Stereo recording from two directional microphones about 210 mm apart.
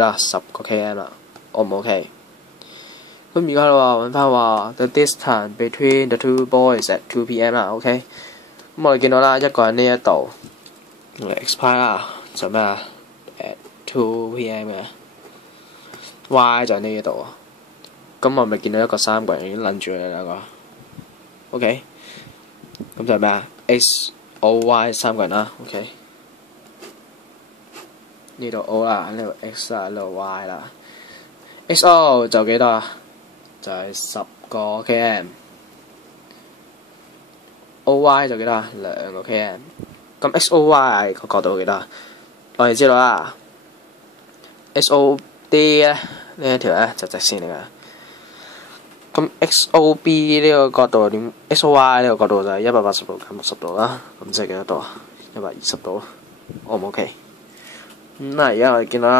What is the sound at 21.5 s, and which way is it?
Speech, 35° left (ahead or behind).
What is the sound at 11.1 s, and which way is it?
Speech, 30° left (ahead or behind).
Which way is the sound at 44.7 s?
15° left (ahead or behind).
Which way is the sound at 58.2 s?
15° left (ahead or behind).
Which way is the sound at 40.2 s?
20° left (ahead or behind).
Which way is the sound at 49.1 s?
15° left (ahead or behind).